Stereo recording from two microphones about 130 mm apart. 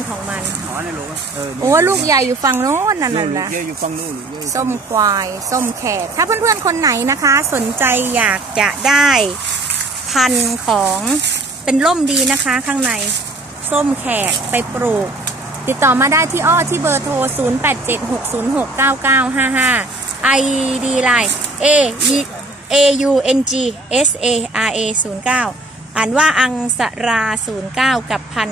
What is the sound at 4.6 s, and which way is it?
A woman's voice, 25° right (ahead or behind).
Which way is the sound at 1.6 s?
20° right (ahead or behind).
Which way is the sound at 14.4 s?
15° right (ahead or behind).